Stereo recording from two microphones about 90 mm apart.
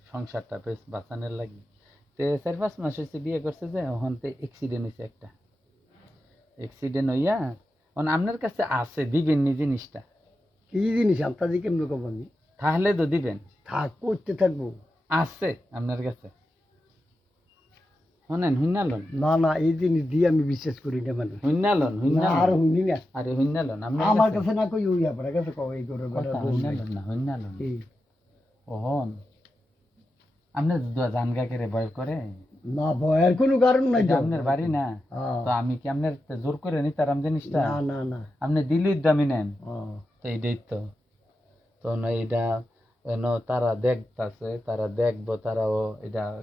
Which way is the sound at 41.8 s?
15° right (ahead or behind).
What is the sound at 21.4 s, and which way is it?
Speech, 15° right (ahead or behind).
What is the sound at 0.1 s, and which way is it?
Speech, 25° right (ahead or behind).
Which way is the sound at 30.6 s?
5° left (ahead or behind).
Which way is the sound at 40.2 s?
15° right (ahead or behind).